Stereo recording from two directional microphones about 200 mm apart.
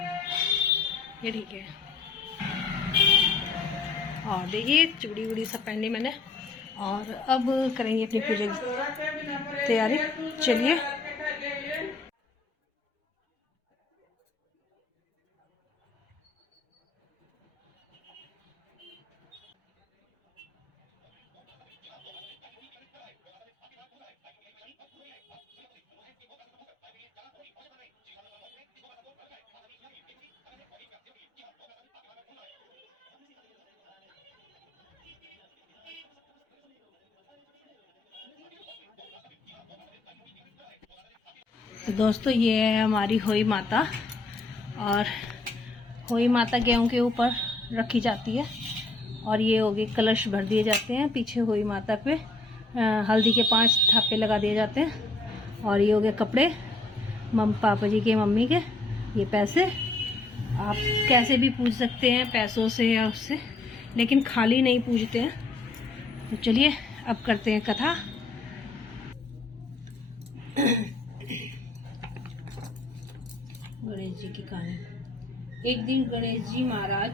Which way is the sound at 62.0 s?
Centre (ahead or behind).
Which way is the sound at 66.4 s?
Centre (ahead or behind).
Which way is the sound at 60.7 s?
15° right (ahead or behind).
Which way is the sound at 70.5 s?
40° right (ahead or behind).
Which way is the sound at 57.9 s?
5° right (ahead or behind).